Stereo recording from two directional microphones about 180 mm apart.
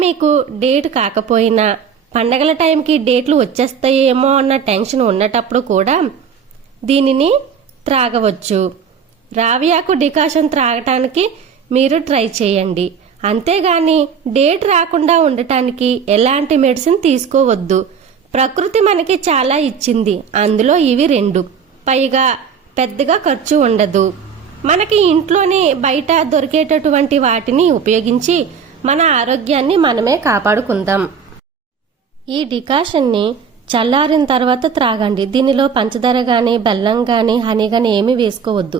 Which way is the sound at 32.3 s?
25° right (ahead or behind).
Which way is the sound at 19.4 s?
35° right (ahead or behind).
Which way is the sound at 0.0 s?
40° right (ahead or behind).